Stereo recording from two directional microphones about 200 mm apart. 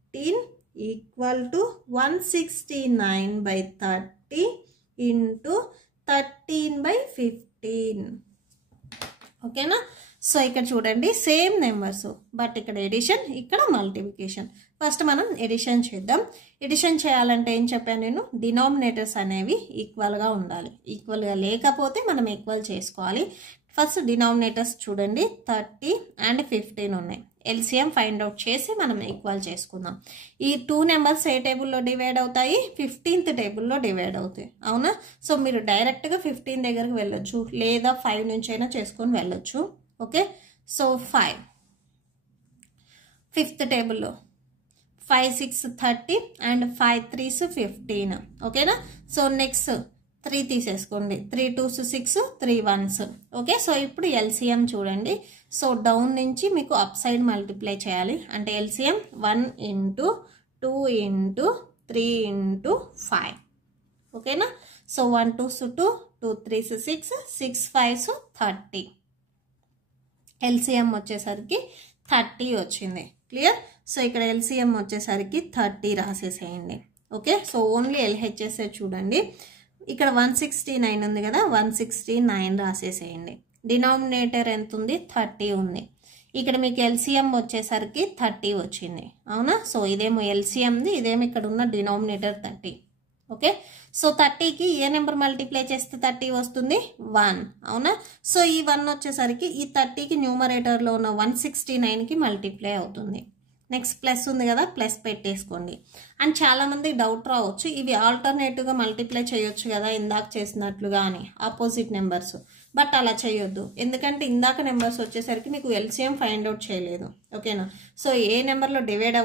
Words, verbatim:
fifteen equal to one hundred sixty-nine by thirty into thirteen by fifteen. Okay na? So ikkada chudandi same numbers but ikkada addition ikkada multiplication. First manam addition cheddam. Addition cheyalante em cheppanu nenu denominators anevi equal ga undali. Equal ga lekapothe manam equal chesukovali. First denominators chudandi thirty and fifteen unnai. L C M find out chesi manam equal cheskundam. Ee two numbers A table lo divide avutayi fifteenth table lo divide avutayi avuna. So మీరు direct ga fifteen దగ్గరికి వెళ్ళొచ్చు లేదా five నుంచి అయినా చేసుకొని వెళ్ళొచ్చు. Okay so five fifth table lo five six thirty and five threes fifteen. ఓకేనా? So next three తీసేసుకోండి. three twos six, three ones. Okay so ఇప్పుడు L C M చూడండి. సో డౌన్ నుంచి మీకు అప్ సైడ్ మల్టిప్లై చేయాలి. అంటే L C M one into two into three into five. ఓకేనా? So one twos two, two threes six, six fives thirty. L C M వచ్చేసరికి thirty వచ్చింది. Clear? So ఇక్కడ L C M వచ్చేసరికి thirty రాసేసేయండి. Okay so only L H S చూడండి. ఇక్కడ one hundred sixty-nine ఉంది కదా, one hundred sixty-nine రాసేసేయండి. Denominator ఎంత ఉంది? thirty ఉంది. ఇక్కడ మీకు L C M వచ్చేసరికి thirty వచ్చింది. అవునా? సో ఇదేమో L C M ది, ఇదేమో ఇక్కడ ఉన్న denominator thirty. Okay so thirty కి ఏ నెంబర్ మల్టిప్లై చేస్తే thirty వస్తుంది? one. అవునా? సో ఈ one వచ్చేసరికి ఈ thirty కి న్యూమరేటర్ లో ఉన్న one hundred sixty-nine కి మల్టిప్లై అవుతుంది. నెక్స్ట్ ప్లస్ ఉంది కదా, ప్లస్ పెట్టేసుకోండి. అండ్ చాలా మంది డౌట్ రావచ్చు, ఇవి ఆల్టర్నేటివ్ గా మల్టిప్లై చేయొచ్చు కదా ఇందాక చేసినట్లుగా అని, ఆపోజిట్ నెంబర్స్. బట్ అలా చేయొద్దు, ఎందుకంటే ఇందాక నెంబర్స్ వచ్చేసరికి మీకు L C M find out చేయలేదు. ఓకేనా? సో ఏ నెంబర్లో డివైడ్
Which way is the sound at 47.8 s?
40° right (ahead or behind).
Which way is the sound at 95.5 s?
40° right (ahead or behind).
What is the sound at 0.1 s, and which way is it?
A woman's voice, 40° right (ahead or behind).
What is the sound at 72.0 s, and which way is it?
A woman's voice, 35° right (ahead or behind).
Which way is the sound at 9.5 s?
25° right (ahead or behind).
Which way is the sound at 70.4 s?
40° right (ahead or behind).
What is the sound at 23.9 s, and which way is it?
A woman's voice, 40° right (ahead or behind).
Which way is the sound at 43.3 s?
40° right (ahead or behind).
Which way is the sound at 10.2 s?
40° right (ahead or behind).